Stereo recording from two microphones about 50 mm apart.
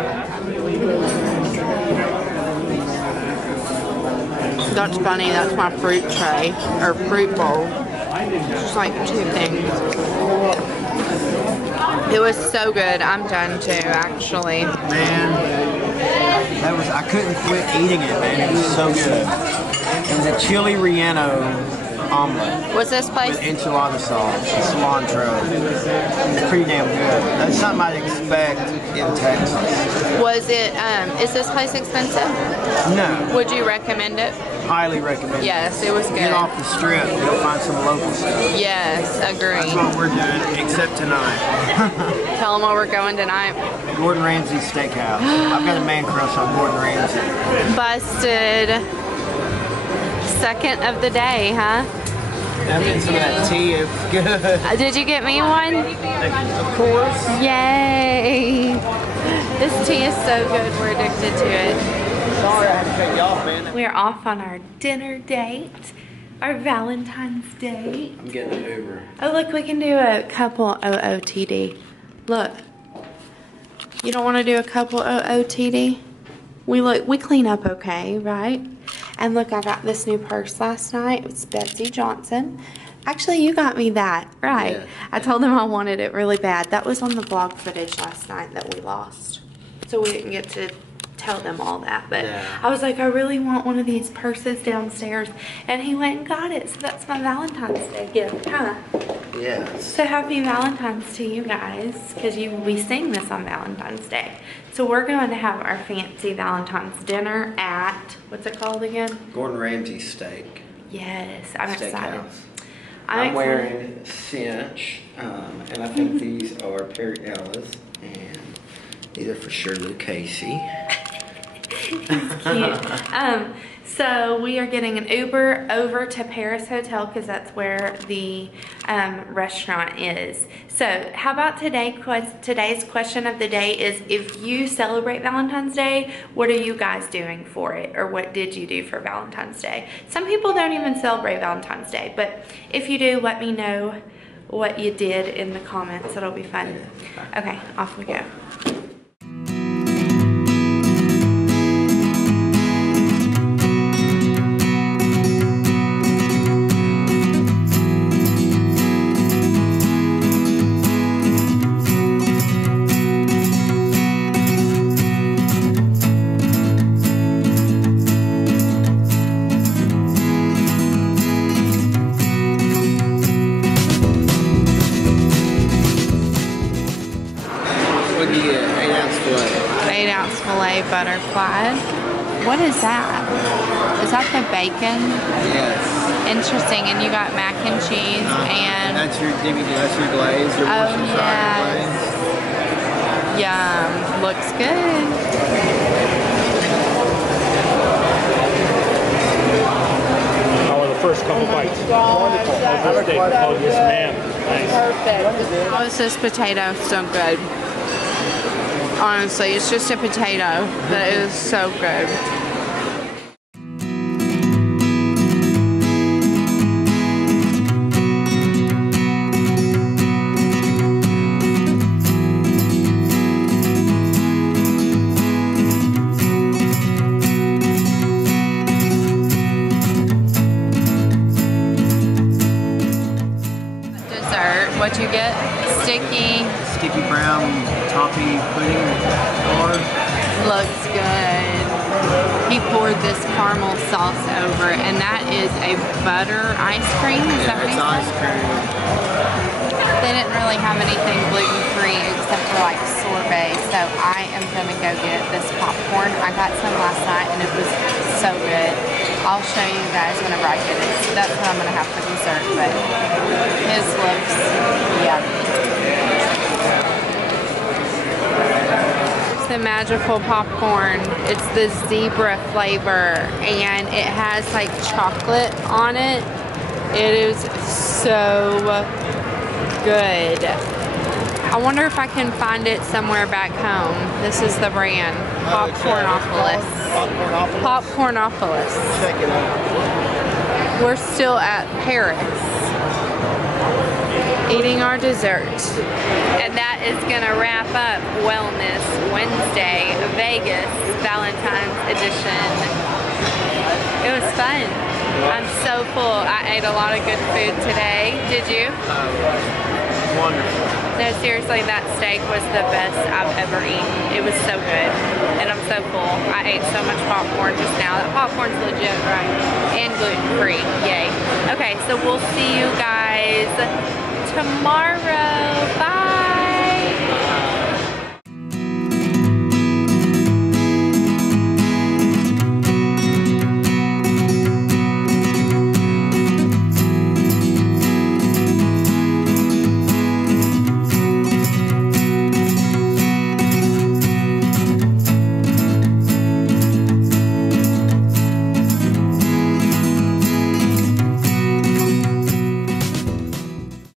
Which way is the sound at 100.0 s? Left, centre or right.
Centre.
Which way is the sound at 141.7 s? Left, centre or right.
Centre.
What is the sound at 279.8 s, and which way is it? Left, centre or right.
Speech, centre.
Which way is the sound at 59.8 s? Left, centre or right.
Centre.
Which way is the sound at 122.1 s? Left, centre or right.
Right.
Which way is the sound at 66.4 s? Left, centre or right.
Centre.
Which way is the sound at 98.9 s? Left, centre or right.
Centre.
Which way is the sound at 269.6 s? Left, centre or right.
Centre.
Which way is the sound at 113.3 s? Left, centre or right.
Right.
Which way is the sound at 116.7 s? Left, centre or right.
Centre.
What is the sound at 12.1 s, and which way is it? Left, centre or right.
Speech, centre.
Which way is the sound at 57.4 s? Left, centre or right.
Centre.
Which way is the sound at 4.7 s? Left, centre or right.
Centre.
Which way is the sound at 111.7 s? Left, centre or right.
Right.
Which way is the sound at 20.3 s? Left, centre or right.
Centre.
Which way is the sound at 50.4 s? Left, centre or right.
Centre.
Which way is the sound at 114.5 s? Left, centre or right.
Centre.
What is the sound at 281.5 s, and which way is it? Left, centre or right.
Speech, centre.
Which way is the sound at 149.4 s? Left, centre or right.
Centre.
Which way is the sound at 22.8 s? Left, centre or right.
Centre.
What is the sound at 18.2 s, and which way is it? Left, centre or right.
Speech, centre.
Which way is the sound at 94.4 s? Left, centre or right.
Centre.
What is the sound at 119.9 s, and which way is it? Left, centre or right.
A woman's voice, centre.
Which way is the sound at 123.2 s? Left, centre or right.
Centre.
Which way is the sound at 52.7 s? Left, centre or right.
Centre.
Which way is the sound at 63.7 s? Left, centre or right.
Centre.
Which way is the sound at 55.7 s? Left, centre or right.
Centre.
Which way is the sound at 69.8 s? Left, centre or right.
Right.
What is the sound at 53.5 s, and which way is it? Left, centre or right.
Speech, centre.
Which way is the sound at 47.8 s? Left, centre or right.
Centre.